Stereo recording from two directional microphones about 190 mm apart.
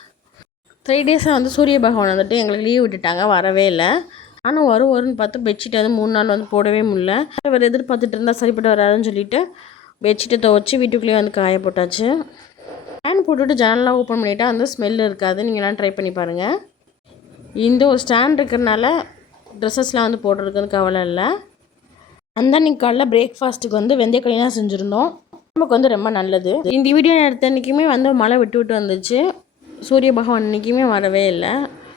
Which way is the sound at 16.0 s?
20° left (ahead or behind).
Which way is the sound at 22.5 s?
30° left (ahead or behind).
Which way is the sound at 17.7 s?
25° left (ahead or behind).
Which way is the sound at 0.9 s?
30° left (ahead or behind).